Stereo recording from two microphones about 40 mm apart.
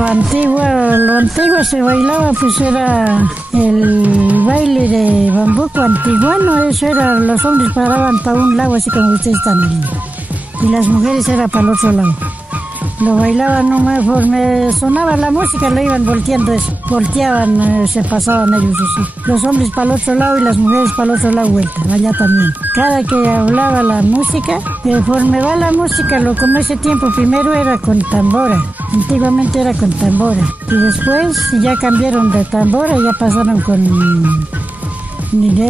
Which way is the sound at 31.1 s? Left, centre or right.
Centre.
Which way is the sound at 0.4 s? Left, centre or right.
Right.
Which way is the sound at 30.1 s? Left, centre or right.
Right.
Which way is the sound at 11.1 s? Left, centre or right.
Centre.